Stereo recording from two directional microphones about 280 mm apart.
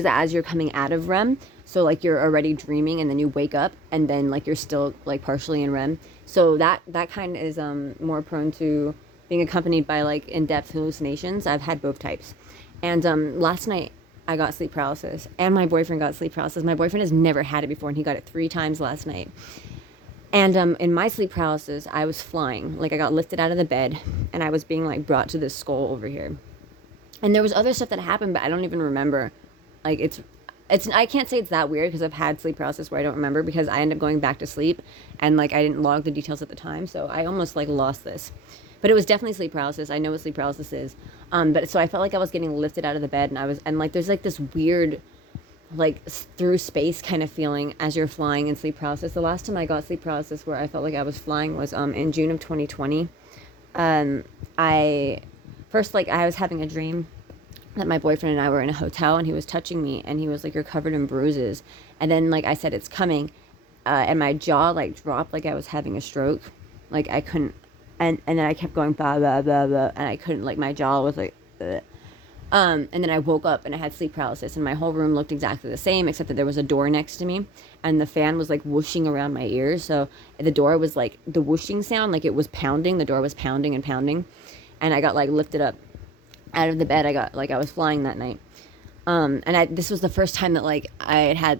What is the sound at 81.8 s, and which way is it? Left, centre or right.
A woman's voice, centre.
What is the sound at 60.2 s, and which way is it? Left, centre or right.
A woman's voice, centre.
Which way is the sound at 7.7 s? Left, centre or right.
Centre.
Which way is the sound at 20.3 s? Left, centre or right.
Centre.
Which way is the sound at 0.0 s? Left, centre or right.
Centre.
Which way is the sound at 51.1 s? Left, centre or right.
Centre.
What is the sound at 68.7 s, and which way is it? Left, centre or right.
Speech, centre.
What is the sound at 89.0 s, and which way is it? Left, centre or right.
Speech, centre.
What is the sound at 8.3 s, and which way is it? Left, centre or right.
A woman's voice, centre.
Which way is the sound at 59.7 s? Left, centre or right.
Right.